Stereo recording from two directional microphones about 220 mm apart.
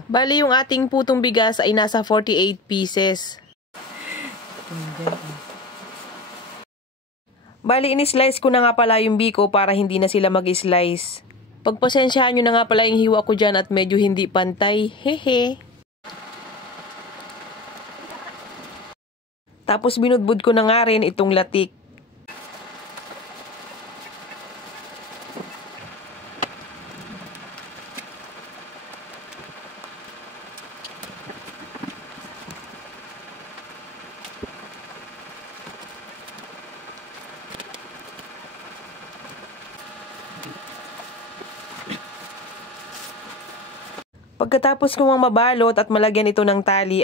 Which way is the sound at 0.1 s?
20° left (ahead or behind).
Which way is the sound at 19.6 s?
25° left (ahead or behind).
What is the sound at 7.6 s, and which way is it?
Speech, 25° left (ahead or behind).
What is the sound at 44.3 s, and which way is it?
Speech, 25° left (ahead or behind).